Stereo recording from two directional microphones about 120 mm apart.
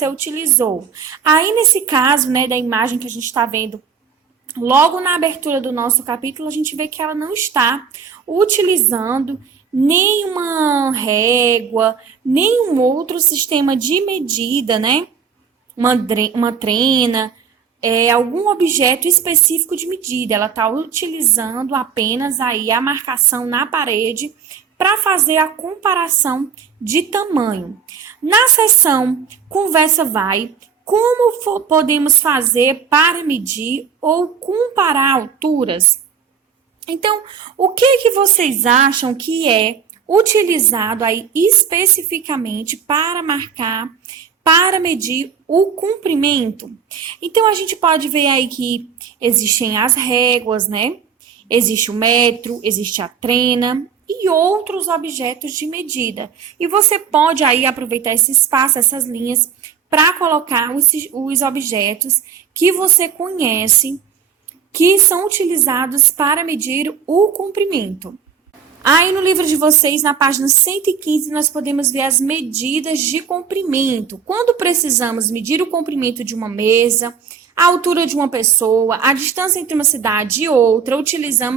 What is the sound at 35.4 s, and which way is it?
Speech, 45° right (ahead or behind).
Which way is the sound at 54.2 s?
25° right (ahead or behind).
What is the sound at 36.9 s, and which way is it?
Speech, 40° right (ahead or behind).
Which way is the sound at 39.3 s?
45° right (ahead or behind).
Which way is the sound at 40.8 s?
25° right (ahead or behind).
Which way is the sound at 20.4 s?
25° right (ahead or behind).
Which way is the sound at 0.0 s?
20° right (ahead or behind).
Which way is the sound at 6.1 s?
35° right (ahead or behind).